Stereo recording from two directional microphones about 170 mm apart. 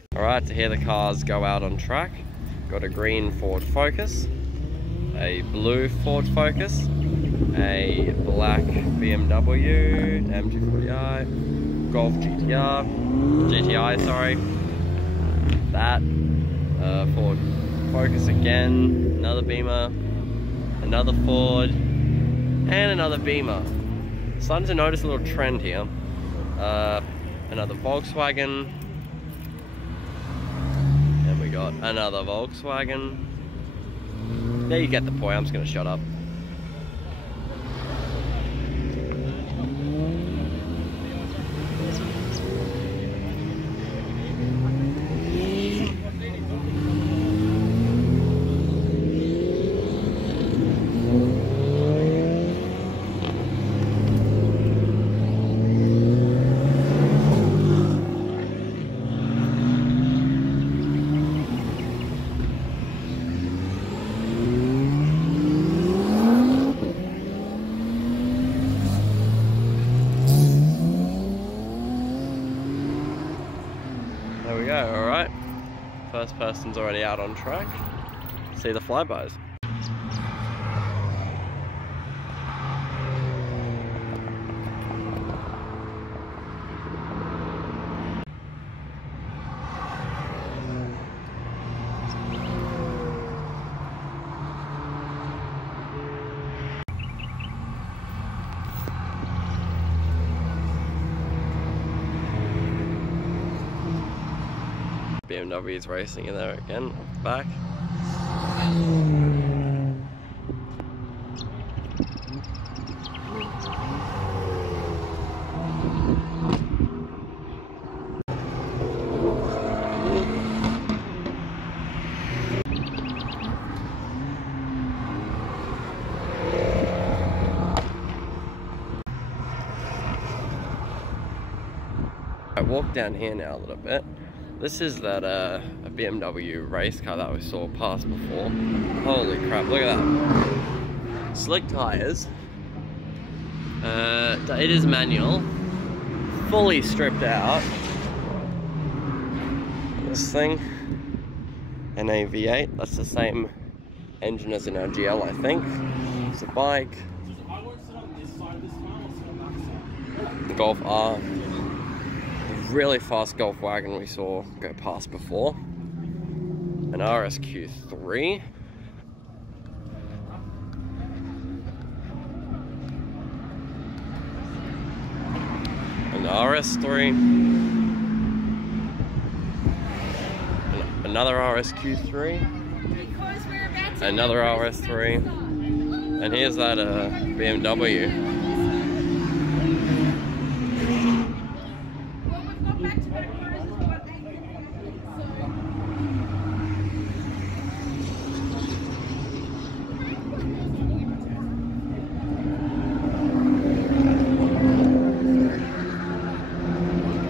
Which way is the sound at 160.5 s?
5° right (ahead or behind).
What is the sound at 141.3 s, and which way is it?
Speech, 10° right (ahead or behind).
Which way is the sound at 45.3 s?
35° left (ahead or behind).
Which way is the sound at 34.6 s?
5° right (ahead or behind).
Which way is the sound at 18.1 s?
5° right (ahead or behind).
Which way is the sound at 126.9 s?
30° right (ahead or behind).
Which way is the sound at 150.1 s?
15° right (ahead or behind).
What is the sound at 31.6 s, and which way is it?
Speech, 5° right (ahead or behind).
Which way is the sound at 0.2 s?
5° right (ahead or behind).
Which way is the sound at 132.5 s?
10° right (ahead or behind).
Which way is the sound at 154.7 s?
15° right (ahead or behind).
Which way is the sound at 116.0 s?
30° right (ahead or behind).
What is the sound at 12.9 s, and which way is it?
Speech, 45° left (ahead or behind).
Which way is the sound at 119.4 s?
35° right (ahead or behind).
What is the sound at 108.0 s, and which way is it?
Vehicle, 5° left (ahead or behind).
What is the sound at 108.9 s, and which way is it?
Vehicle, 55° left (ahead or behind).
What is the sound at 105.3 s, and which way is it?
Speech, centre (ahead or behind).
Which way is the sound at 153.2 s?
5° right (ahead or behind).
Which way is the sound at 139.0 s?
10° right (ahead or behind).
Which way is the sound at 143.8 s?
5° right (ahead or behind).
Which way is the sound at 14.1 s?
10° right (ahead or behind).